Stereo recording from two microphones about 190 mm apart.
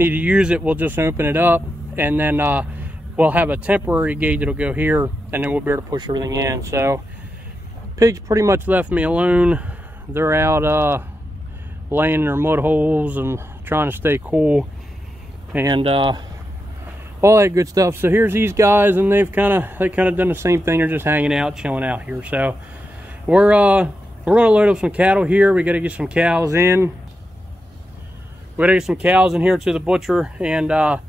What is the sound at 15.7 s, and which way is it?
Speech, 25° right (ahead or behind).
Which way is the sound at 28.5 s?
5° right (ahead or behind).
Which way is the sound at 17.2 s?
15° right (ahead or behind).